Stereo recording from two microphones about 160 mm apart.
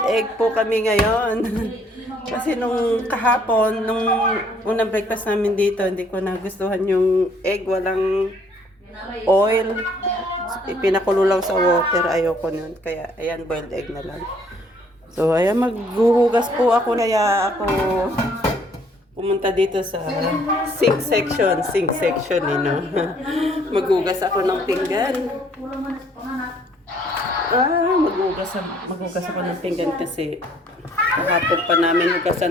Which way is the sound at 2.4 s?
10° left (ahead or behind).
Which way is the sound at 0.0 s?
Centre (ahead or behind).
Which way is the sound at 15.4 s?
15° right (ahead or behind).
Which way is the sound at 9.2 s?
15° right (ahead or behind).